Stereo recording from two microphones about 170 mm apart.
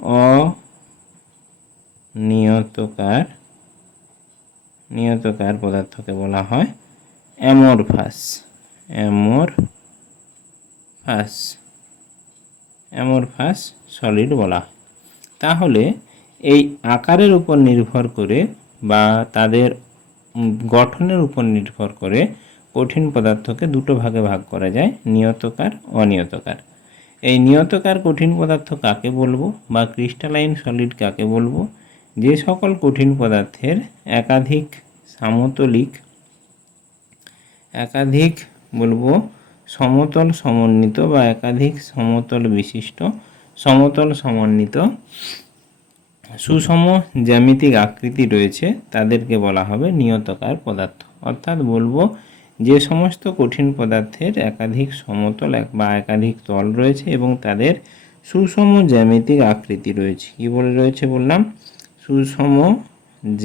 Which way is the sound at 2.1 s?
50° left (ahead or behind).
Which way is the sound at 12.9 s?
50° left (ahead or behind).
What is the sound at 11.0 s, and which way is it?
Speech, 55° left (ahead or behind).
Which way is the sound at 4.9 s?
50° left (ahead or behind).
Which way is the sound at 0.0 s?
55° left (ahead or behind).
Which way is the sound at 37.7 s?
55° left (ahead or behind).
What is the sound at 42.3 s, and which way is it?
Speech, 50° left (ahead or behind).